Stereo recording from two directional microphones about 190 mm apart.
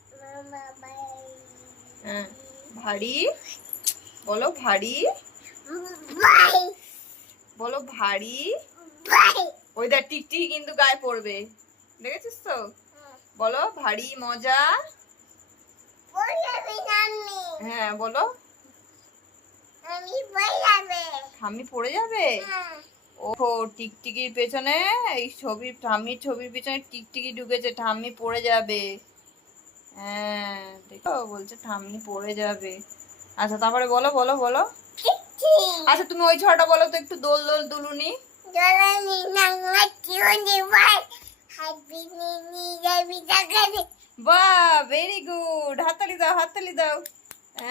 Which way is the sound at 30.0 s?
10° left (ahead or behind).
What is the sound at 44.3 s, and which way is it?
Speech, 20° left (ahead or behind).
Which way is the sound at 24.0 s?
10° left (ahead or behind).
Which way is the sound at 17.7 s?
10° left (ahead or behind).